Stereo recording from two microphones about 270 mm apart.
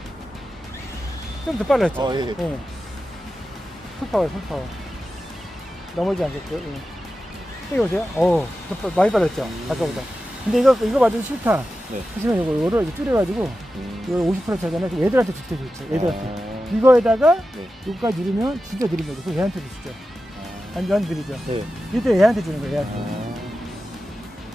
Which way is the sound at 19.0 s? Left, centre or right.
Centre.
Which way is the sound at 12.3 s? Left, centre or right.
Centre.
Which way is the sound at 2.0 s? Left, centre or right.
Centre.